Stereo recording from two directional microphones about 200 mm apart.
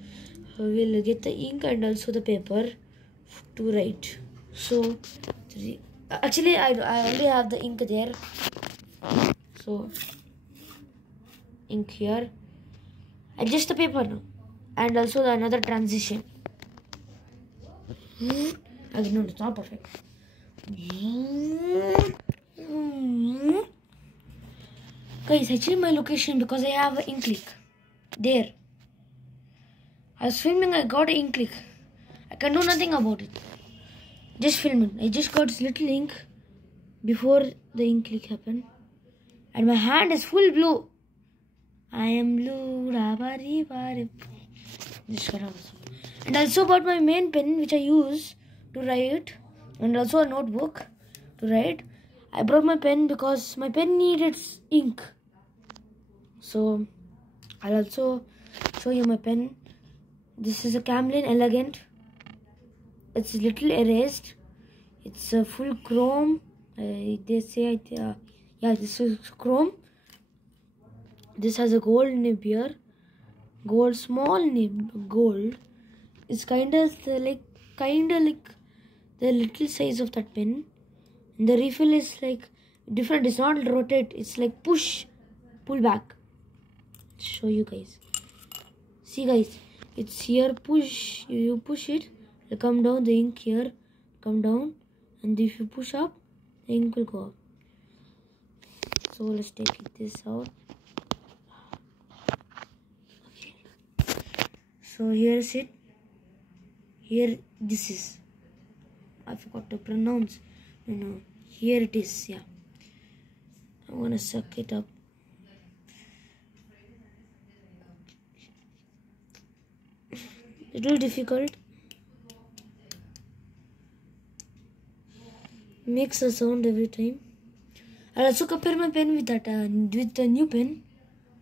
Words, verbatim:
we will get the ink and also the paper to write. So three, actually I, I only have the ink there, so ink here, adjust the paper now, and also the another transition. Again, no, it's not perfect. Guys, I changed my location because I have an ink leak. There. I was filming, I got an ink leak. I can do nothing about it. Just filming. I just got this little ink before the ink leak happened. And my hand is full blue. I am blue. And also about my main pen which I use to write. And also a notebook to write. I brought my pen because my pen needed ink. So I'll also show you my pen. This is a Camlin Elegant. It's a little erased. It's a full chrome. Uh, they say, uh, yeah, this is chrome. This has a gold nib here. Gold, small nib, gold. It's kind of like, kind of like the little size of that pen. And the refill is like different. It's not rotate. It's like push, pull back. Show you guys. See guys, it's here. Push. You push it. It'll come down. The ink here, come down, and if you push up, the ink will go up. So let's take this out. Okay. So here's it. Here this is. I forgot to pronounce. No, no. Here it is. Yeah. I'm gonna suck it up. It's a little difficult. Makes a sound every time. I'll also compare my pen with that uh, with the new pen.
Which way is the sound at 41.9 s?
10° right (ahead or behind).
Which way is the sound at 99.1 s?
10° left (ahead or behind).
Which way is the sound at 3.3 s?
5° right (ahead or behind).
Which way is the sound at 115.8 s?
10° right (ahead or behind).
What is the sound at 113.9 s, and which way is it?
Speech, 5° right (ahead or behind).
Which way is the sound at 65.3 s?
5° left (ahead or behind).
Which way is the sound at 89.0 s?
5° right (ahead or behind).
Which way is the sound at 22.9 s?
5° right (ahead or behind).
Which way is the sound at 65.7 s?
5° left (ahead or behind).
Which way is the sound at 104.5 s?
15° right (ahead or behind).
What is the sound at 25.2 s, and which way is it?
A woman's voice, 10° right (ahead or behind).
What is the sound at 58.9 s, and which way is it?
Speech, 10° left (ahead or behind).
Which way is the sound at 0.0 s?
5° left (ahead or behind).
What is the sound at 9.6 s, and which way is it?
Squish, centre (ahead or behind).